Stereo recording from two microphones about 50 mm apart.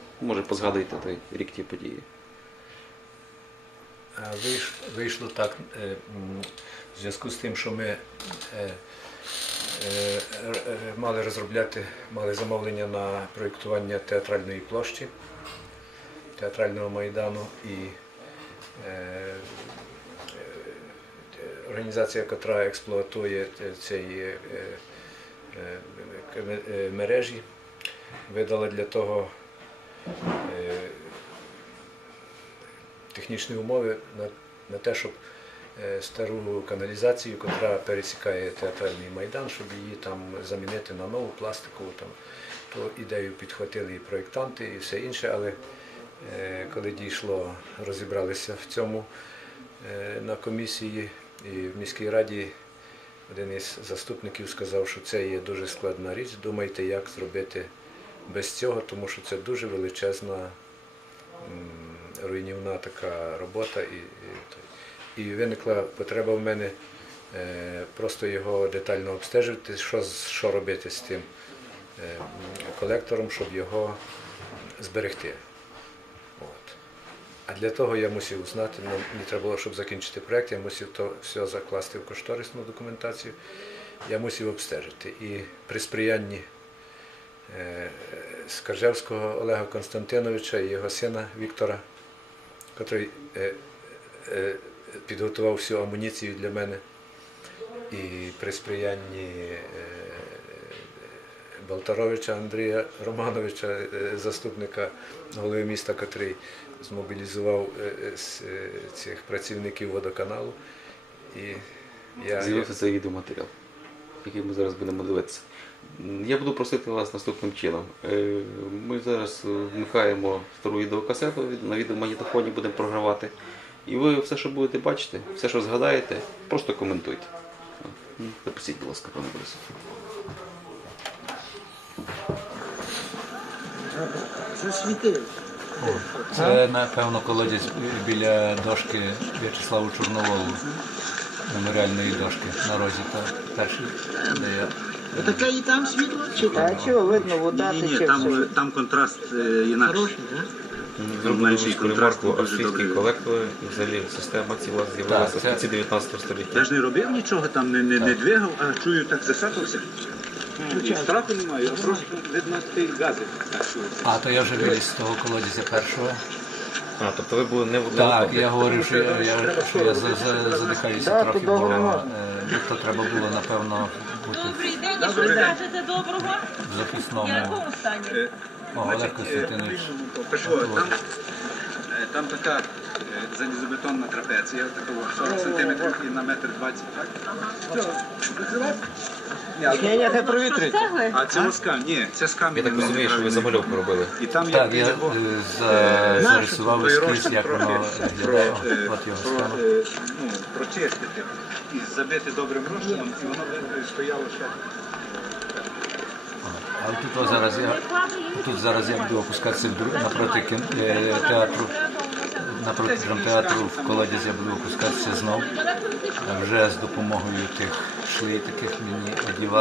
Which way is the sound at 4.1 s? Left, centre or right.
Centre.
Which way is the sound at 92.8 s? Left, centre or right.
Centre.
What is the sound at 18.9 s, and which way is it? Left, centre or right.
Speech, centre.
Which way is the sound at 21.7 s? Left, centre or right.
Centre.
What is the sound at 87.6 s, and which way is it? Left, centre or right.
Speech, centre.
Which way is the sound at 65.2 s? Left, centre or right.
Centre.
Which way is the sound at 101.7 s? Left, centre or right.
Centre.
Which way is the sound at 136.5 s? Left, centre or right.
Right.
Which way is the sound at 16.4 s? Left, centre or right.
Centre.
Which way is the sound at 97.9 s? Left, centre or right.
Centre.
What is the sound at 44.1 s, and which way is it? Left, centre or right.
Speech, centre.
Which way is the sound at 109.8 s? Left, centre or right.
Centre.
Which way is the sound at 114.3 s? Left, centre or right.
Centre.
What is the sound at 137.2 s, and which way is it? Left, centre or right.
Speech, right.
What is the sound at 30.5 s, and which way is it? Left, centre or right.
Speech, centre.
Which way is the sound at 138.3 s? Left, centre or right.
Right.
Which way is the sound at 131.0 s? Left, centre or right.
Centre.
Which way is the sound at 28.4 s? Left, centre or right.
Centre.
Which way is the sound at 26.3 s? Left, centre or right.
Centre.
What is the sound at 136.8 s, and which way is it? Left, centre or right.
Speech, right.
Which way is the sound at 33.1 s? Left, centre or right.
Centre.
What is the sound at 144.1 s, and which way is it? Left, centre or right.
A man's voice, centre.